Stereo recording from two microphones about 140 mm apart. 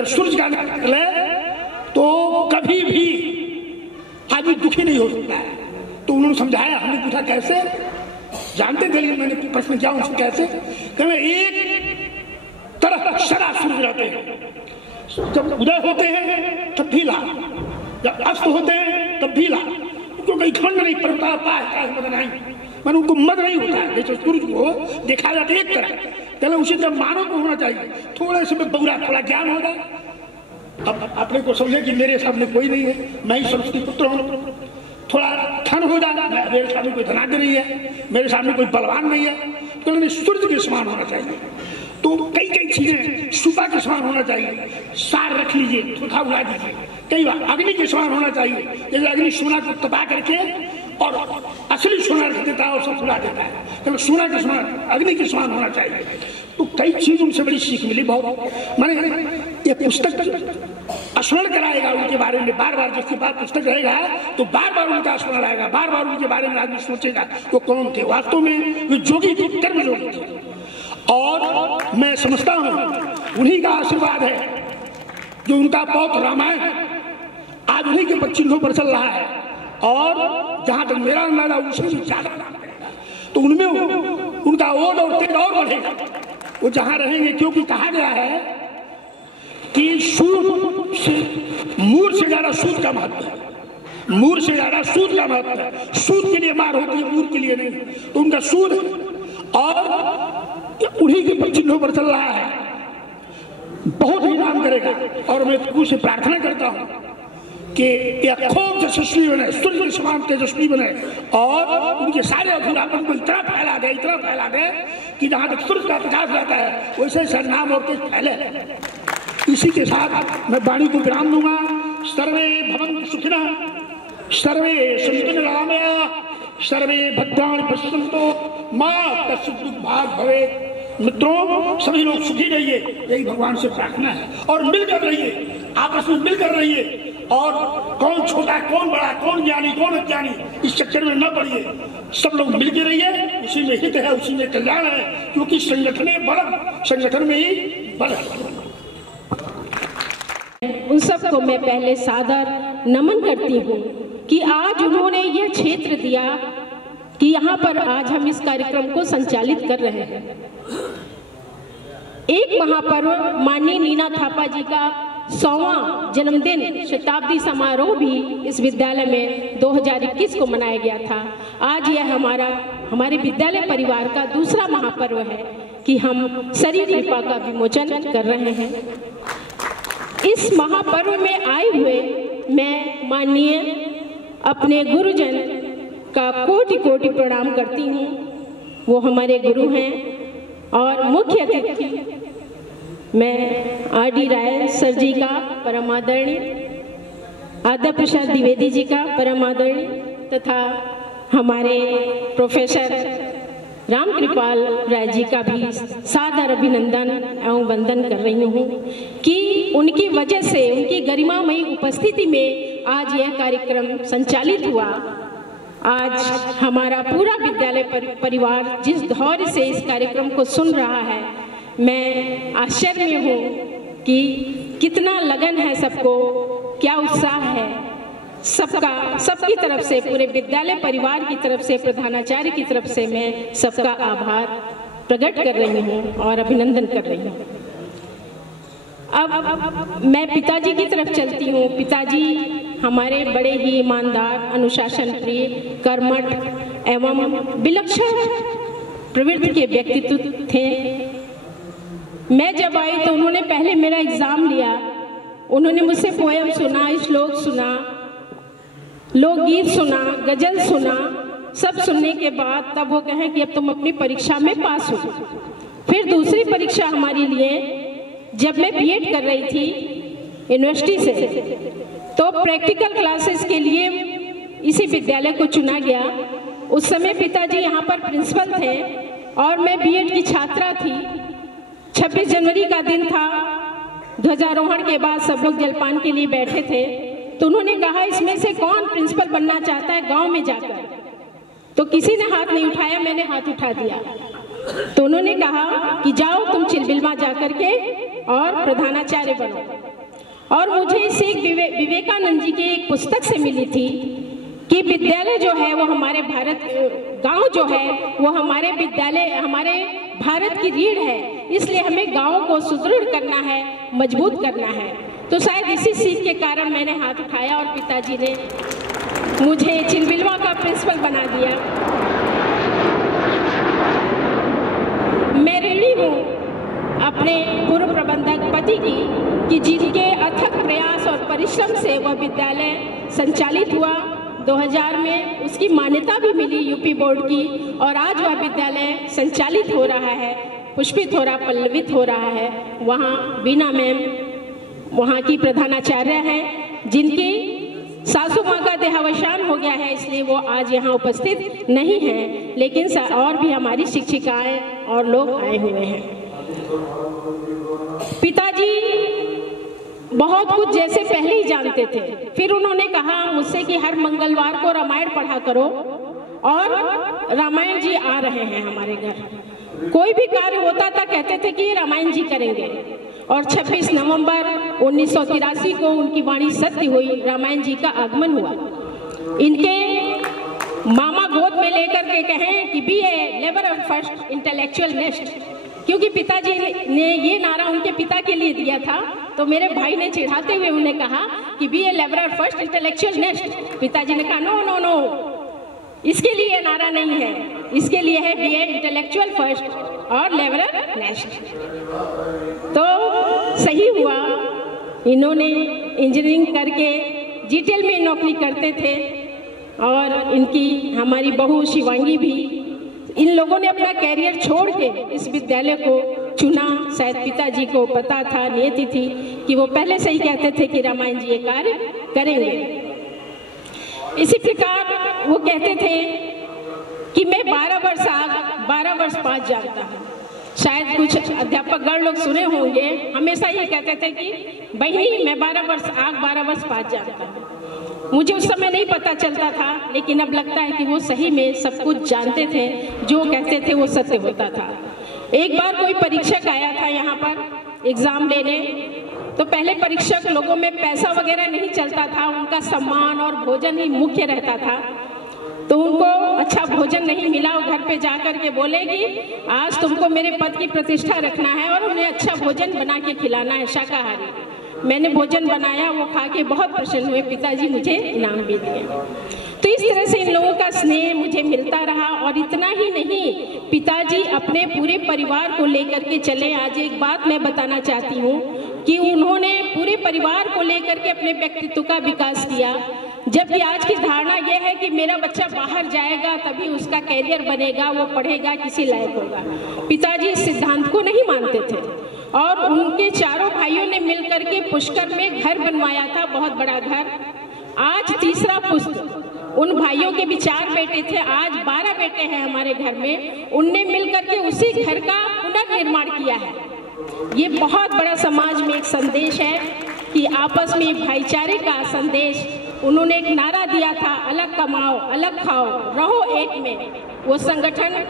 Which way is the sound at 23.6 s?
45° right (ahead or behind).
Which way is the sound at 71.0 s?
40° right (ahead or behind).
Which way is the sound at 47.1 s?
45° right (ahead or behind).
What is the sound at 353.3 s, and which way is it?
A woman's voice, 45° right (ahead or behind).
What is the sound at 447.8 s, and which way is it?
A woman's voice, 40° right (ahead or behind).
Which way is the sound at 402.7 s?
45° right (ahead or behind).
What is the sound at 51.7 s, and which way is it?
A man's voice, 40° right (ahead or behind).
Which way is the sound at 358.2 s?
40° right (ahead or behind).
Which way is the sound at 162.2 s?
45° right (ahead or behind).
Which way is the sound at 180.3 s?
35° right (ahead or behind).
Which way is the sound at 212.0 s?
40° right (ahead or behind).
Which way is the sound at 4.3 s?
40° right (ahead or behind).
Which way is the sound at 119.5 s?
40° right (ahead or behind).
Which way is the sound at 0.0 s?
40° right (ahead or behind).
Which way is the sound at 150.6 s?
45° right (ahead or behind).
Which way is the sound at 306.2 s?
40° right (ahead or behind).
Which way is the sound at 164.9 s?
40° right (ahead or behind).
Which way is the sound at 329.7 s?
40° right (ahead or behind).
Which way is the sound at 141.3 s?
45° right (ahead or behind).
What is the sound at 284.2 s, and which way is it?
A man's voice, 40° right (ahead or behind).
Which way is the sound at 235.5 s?
45° right (ahead or behind).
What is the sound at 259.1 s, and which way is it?
A woman's voice, 45° right (ahead or behind).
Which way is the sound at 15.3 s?
45° right (ahead or behind).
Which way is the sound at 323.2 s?
Centre (ahead or behind).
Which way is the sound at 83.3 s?
40° right (ahead or behind).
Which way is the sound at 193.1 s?
45° right (ahead or behind).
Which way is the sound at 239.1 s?
45° right (ahead or behind).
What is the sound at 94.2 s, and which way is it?
A man's voice, 40° right (ahead or behind).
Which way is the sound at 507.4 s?
45° right (ahead or behind).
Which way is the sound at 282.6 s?
40° right (ahead or behind).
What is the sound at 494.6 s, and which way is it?
A woman's voice, 40° right (ahead or behind).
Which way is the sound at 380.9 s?
40° right (ahead or behind).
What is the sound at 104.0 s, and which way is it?
A man's voice, 45° right (ahead or behind).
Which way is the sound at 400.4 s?
45° right (ahead or behind).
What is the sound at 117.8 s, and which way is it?
A man's voice, 45° right (ahead or behind).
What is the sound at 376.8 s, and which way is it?
Speech, 45° right (ahead or behind).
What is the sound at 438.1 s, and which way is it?
A woman's voice, 40° right (ahead or behind).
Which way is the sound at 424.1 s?
35° right (ahead or behind).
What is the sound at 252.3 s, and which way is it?
A woman's voice, 45° right (ahead or behind).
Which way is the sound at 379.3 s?
40° right (ahead or behind).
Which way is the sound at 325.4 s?
45° right (ahead or behind).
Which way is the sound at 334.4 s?
40° right (ahead or behind).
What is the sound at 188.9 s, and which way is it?
A woman's voice, 45° right (ahead or behind).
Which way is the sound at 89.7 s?
40° right (ahead or behind).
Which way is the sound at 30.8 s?
45° right (ahead or behind).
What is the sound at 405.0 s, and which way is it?
A woman's voice, 45° right (ahead or behind).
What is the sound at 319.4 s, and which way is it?
A woman's voice, 45° right (ahead or behind).